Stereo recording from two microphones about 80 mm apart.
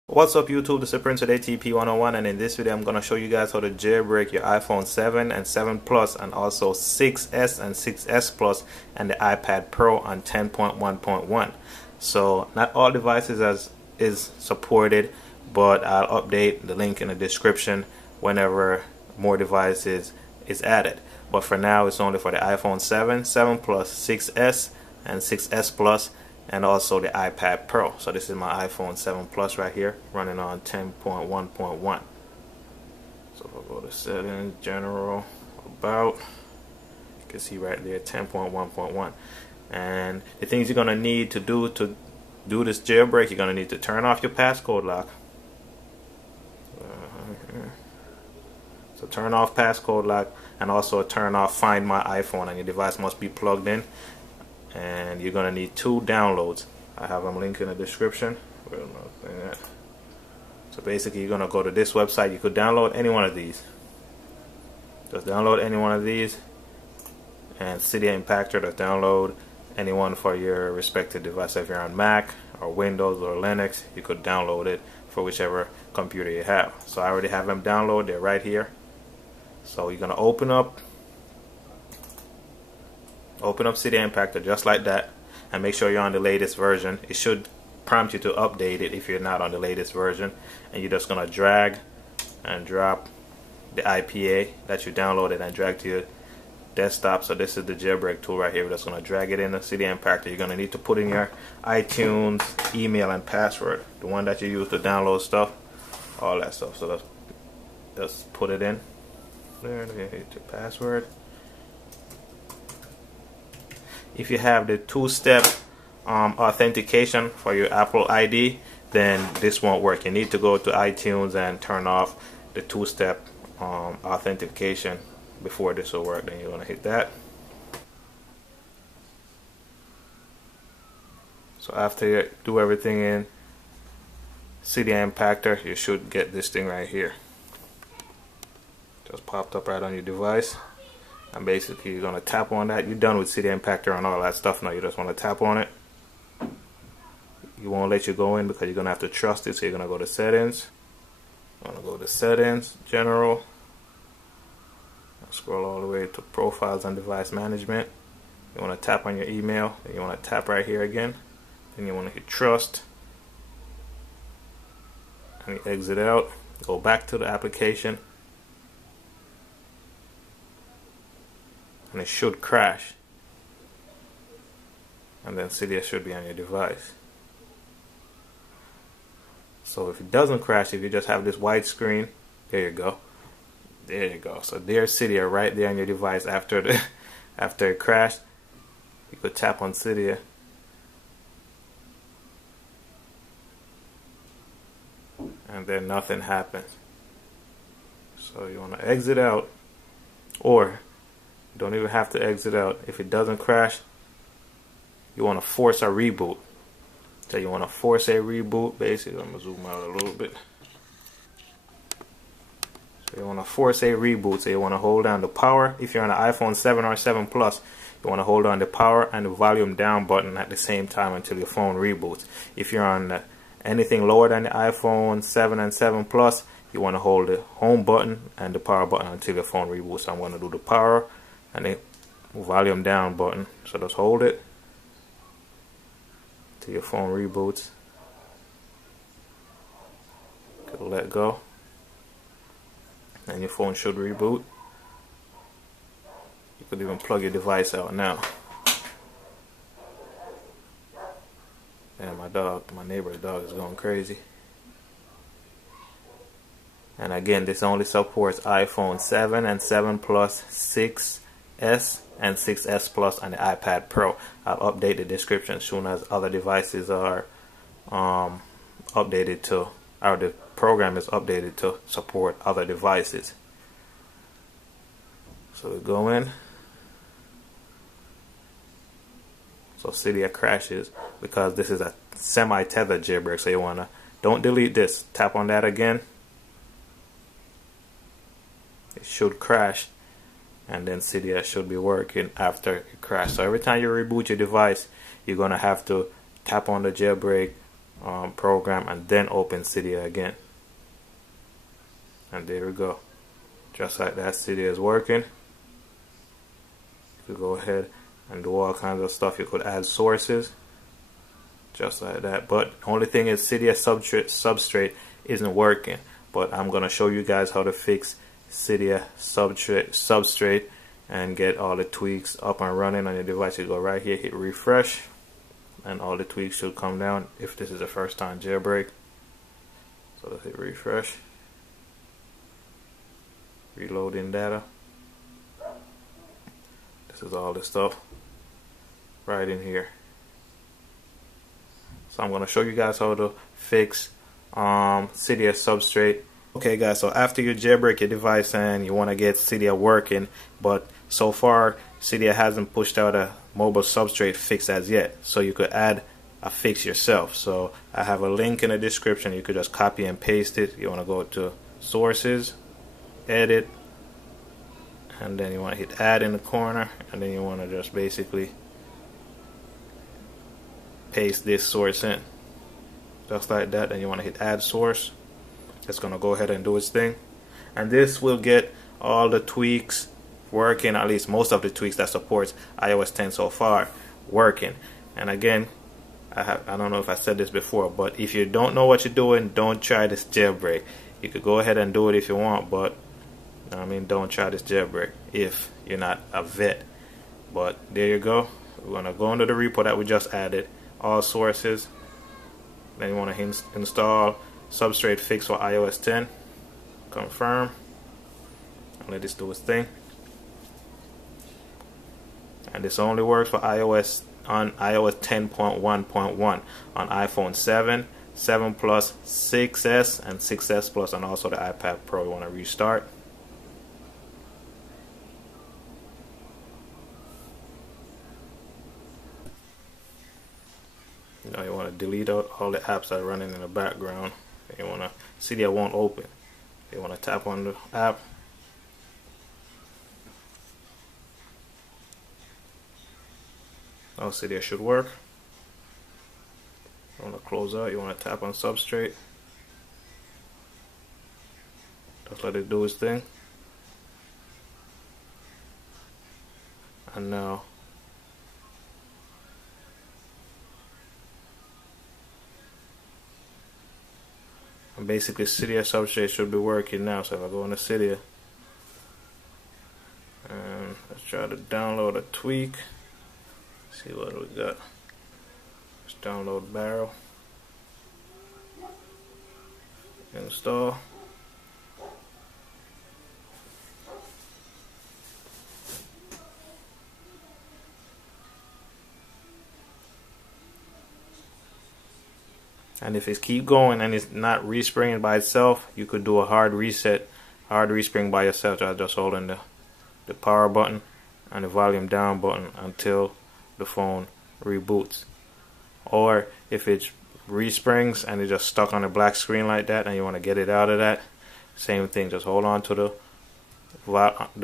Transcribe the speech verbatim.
What's up YouTube, this is Prince with A T P one oh one, and in this video I'm going to show you guys how to jailbreak your iPhone seven and seven Plus and also six S and six S Plus and the iPad Pro on ten point one point one. So not all devices as is supported, but I'll update the link in the description whenever more devices is added. But for now it's only for the iPhone seven, seven Plus, six S and six S Plus, and also the iPad Pro. So this is my iPhone seven Plus right here, running on ten point one point one. So if I go to settings, general, about, you can see right there ten point one point one. And the things you're gonna need to do to do this jailbreak, you're gonna need to turn off your passcode lock. Uh, so turn off passcode lock, and also turn off Find My iPhone, and your device must be plugged in. And you're gonna need two downloads. I have them linked in the description. So basically you're gonna go to this website. You could download any one of these. Just download any one of these, and Cydia Impactor to download any one for your respective device. If you're on Mac or Windows or Linux, you could download it for whichever computer you have. So I already have them downloaded. They're right here. So you're gonna open up Open up Cydia Impactor just like that, and make sure you're on the latest version. It should prompt you to update it if you're not on the latest version. And you're just going to drag and drop the I P A that you downloaded and drag to your desktop. So this is the jailbreak tool right here. We're just going to drag it in the Cydia Impactor. You're going to need to put in your iTunes email and password, the one that you use to download stuff, all that stuff. So let's just put it in there. Hit your password. If you have the two-step um, authentication for your Apple I D, then this won't work. You need to go to iTunes and turn off the two-step um, authentication before this will work. Then you're going to hit that. So after you do everything in Cydia Impactor, you should get this thing right here. Just popped up right on your device. And basically you're going to tap on that. You're done with Cydia Impactor and all that stuff now. You just want to tap on it. You won't let you go in because you're going to have to trust it. So you're going to go to settings. I'm going to go to settings, general. I'll scroll all the way to profiles and device management. You want to tap on your email. Then you want to tap right here again. Then you want to hit trust. And you exit out. Go back to the application. And it should crash, and then Cydia should be on your device. So if it doesn't crash, if you just have this white screen, there you go, there you go. So there's Cydia right there on your device. After the after it crashed, you could tap on Cydia. And then nothing happens. So you want to exit out, or you don't even have to exit out. If it doesn't crash, you want to force a reboot. So you want to force a reboot. Basically, I'm going to zoom out a little bit. So you want to force a reboot. So you want to hold down the power. If you're on an iPhone seven or seven Plus, you want to hold on the power and the volume down button at the same time until your phone reboots. If you're on the, anything lower than the iPhone seven and seven Plus, you want to hold the home button and the power button until your phone reboots. So I'm going to do the power and the volume down button. So just hold it till your phone reboots. Let go, and your phone should reboot. You could even plug your device out now. And my dog, my neighbor's dog is going crazy. And again, this only supports iPhone seven and seven Plus, six S and six S Plus and the iPad Pro. I'll update the description as soon as other devices are um, updated to, or the program is updated to support other devices. So we go in. So Cydia crashes because this is a semi-tethered jailbreak. So you wanna, don't delete this. Tap on that again. It should crash, and then Cydia should be working after it crashed. So every time you reboot your device, you're gonna have to tap on the jailbreak um, program and then open Cydia again. And there we go. Just like that, Cydia is working. You could go ahead and do all kinds of stuff. You could add sources, just like that. But the only thing is Cydia substrate, substrate isn't working. But I'm gonna show you guys how to fix Cydia substrate, substrate and get all the tweaks up and running on your device. You go right here, hit refresh, and all the tweaks should come down if this is the first time jailbreak. So let's hit refresh. Reloading data. This is all the stuff right in here. So I'm going to show you guys how to fix um, Cydia substrate. Okay guys, so after you jailbreak your device and you want to get Cydia working, but so far Cydia hasn't pushed out a mobile substrate fix as yet, so you could add a fix yourself. So I have a link in the description. You could just copy and paste it. You want to go to sources, edit, and then you want to hit add in the corner, and then you want to just basically paste this source in just like that. Then you want to hit add source. It's going to go ahead and do its thing, and this will get all the tweaks working, at least most of the tweaks that supports i O S ten so far working. And again, I, have, I don't know if I said this before, but if you don't know what you're doing, don't try this jailbreak. You could go ahead and do it if you want, but I mean, don't try this jailbreak if you're not a vet. But there you go. We're going to go into the repo that we just added, all sources. Then you want to ins install substrate fix for i O S ten. Confirm. And let this do its thing. And this only works for iOS on i O S ten point one point one on iPhone seven, seven Plus, six S, and six S Plus, and also the iPad Pro. You want to restart. You know, you want to delete out all the apps that are running in the background. You want to Cydia won't open. You want to tap on the app. Now Cydia should work. You want to close out. You want to tap on substrate. Just let it do its thing. And now and basically Cydia substrate should be working now. So if I go into Cydia and let's try to download a tweak. See what we got. Let's download Barrel. Install. And if it keep going and it's not respringing by itself, you could do a hard reset, hard respring by yourself. Just holding the the power button and the volume down button until the phone reboots. Or if it resprings and it's just stuck on a black screen like that and you want to get it out of that, same thing, just hold on to the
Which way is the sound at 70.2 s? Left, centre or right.
Centre.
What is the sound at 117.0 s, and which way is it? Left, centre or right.
Speech, centre.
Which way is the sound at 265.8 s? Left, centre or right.
Left.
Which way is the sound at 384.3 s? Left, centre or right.
Centre.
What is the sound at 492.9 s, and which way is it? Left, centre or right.
Speech, left.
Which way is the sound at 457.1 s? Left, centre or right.
Centre.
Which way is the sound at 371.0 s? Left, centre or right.
Centre.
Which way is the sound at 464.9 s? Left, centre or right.
Centre.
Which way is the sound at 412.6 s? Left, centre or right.
Centre.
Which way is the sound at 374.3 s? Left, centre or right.
Centre.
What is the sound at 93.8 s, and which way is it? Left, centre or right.
Speech, centre.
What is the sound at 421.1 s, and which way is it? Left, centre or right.
Speech, centre.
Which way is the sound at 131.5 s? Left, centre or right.
Centre.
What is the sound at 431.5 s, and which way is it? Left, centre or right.
Speech, centre.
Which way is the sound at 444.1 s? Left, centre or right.
Centre.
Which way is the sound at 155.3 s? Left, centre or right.
Left.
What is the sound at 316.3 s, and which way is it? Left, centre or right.
Speech, left.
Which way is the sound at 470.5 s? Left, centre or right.
Centre.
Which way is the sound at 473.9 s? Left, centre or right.
Centre.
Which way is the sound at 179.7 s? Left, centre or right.
Left.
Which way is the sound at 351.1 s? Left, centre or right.
Centre.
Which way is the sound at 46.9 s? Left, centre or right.
Centre.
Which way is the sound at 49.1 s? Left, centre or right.
Centre.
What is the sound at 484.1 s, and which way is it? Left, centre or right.
Bow-wow, centre.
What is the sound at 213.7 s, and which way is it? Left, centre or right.
Speech, centre.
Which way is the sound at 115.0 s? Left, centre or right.
Centre.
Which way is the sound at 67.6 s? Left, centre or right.
Centre.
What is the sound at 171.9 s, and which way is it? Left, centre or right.
Speech, left.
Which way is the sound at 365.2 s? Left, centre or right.
Centre.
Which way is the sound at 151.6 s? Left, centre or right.
Centre.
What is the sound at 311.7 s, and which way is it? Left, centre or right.
Speech, left.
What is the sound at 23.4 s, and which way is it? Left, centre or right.
Speech, centre.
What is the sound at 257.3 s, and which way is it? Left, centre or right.
Speech, left.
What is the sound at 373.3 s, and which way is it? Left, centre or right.
Speech, centre.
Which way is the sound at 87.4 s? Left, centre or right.
Centre.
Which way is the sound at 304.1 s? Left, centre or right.
Left.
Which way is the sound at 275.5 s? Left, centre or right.
Left.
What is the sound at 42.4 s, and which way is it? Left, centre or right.
Speech, centre.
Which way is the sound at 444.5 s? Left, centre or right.
Centre.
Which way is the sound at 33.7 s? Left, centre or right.
Centre.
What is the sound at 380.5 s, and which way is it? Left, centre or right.
Speech, centre.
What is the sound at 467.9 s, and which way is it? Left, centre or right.
Speech, centre.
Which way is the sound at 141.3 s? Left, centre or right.
Centre.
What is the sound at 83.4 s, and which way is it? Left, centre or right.
Speech, left.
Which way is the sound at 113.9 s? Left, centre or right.
Centre.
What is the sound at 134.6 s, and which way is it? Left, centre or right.
Speech, centre.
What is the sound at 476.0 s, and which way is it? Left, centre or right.
Speech, centre.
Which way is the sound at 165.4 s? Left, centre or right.
Left.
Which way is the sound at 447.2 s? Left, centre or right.
Centre.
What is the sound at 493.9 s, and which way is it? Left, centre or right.
Speech, centre.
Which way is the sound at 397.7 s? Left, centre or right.
Centre.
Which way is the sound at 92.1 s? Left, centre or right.
Centre.